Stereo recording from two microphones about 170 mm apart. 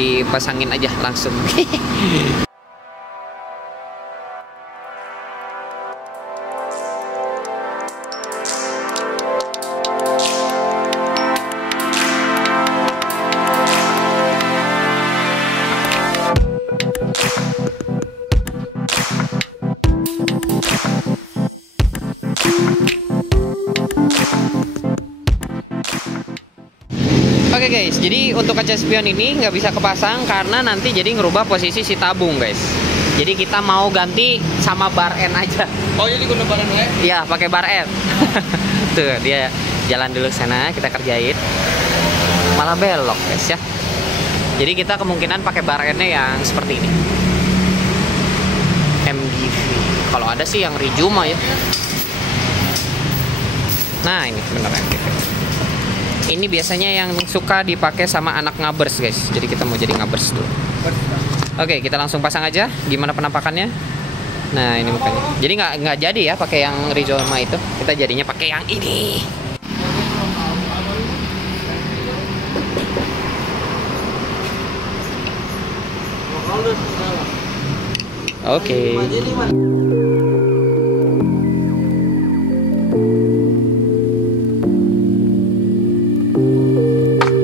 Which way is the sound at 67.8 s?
20° right (ahead or behind).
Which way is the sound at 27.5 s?
10° right (ahead or behind).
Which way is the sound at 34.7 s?
20° right (ahead or behind).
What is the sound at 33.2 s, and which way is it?
Speech, 5° left (ahead or behind).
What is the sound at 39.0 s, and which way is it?
Speech, 5° right (ahead or behind).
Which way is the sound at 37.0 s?
10° right (ahead or behind).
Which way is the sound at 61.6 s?
10° right (ahead or behind).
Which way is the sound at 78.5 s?
5° right (ahead or behind).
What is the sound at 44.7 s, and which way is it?
Speech, centre (ahead or behind).